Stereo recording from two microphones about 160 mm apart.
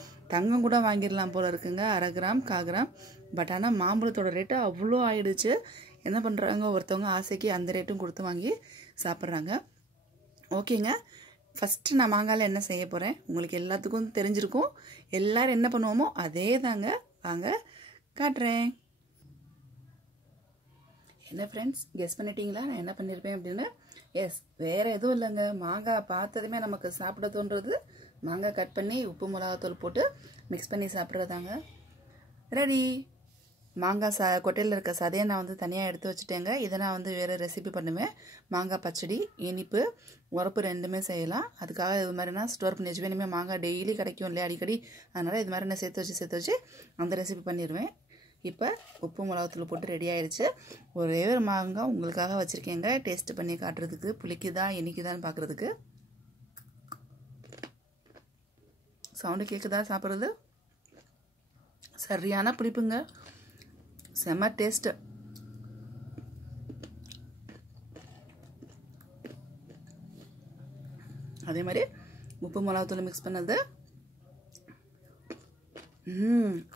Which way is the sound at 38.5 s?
20° right (ahead or behind).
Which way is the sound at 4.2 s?
60° right (ahead or behind).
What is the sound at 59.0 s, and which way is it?
Speech, 25° right (ahead or behind).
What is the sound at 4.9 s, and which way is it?
A woman's voice, 30° right (ahead or behind).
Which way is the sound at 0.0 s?
25° right (ahead or behind).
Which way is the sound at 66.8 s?
20° right (ahead or behind).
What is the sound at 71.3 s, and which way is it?
Speech, 20° right (ahead or behind).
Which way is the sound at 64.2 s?
20° right (ahead or behind).